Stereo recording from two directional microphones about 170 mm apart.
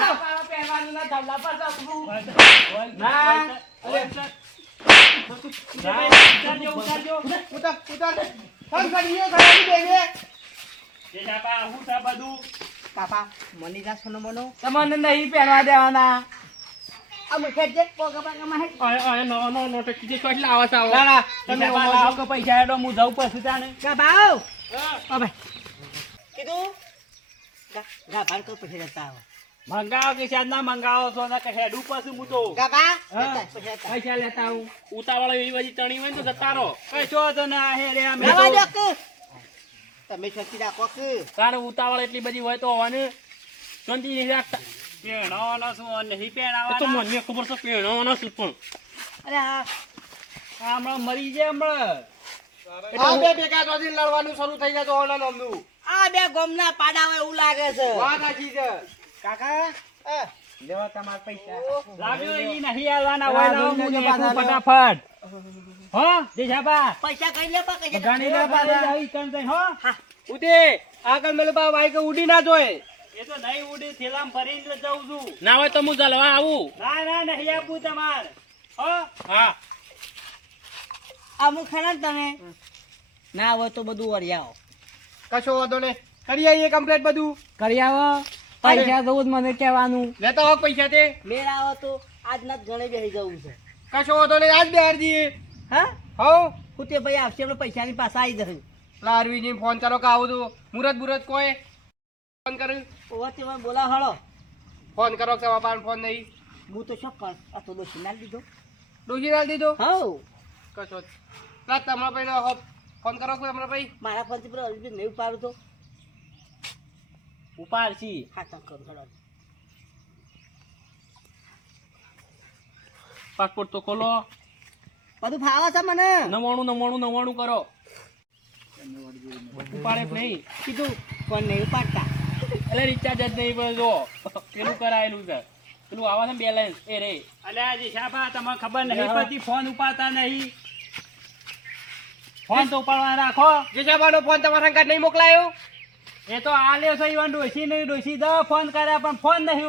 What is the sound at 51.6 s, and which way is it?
A man's voice, 30° left (ahead or behind).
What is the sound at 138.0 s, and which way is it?
A man's voice, 5° left (ahead or behind).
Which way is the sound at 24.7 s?
35° left (ahead or behind).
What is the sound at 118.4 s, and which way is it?
A man's voice, 40° left (ahead or behind).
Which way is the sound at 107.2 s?
30° left (ahead or behind).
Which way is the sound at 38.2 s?
35° left (ahead or behind).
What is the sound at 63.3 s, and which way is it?
A man's voice, 25° left (ahead or behind).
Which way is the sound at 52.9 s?
15° left (ahead or behind).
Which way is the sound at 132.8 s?
65° left (ahead or behind).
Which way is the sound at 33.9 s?
65° left (ahead or behind).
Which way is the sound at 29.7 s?
20° left (ahead or behind).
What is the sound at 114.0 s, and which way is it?
A man's voice, 45° left (ahead or behind).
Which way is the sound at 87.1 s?
5° left (ahead or behind).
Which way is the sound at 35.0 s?
45° left (ahead or behind).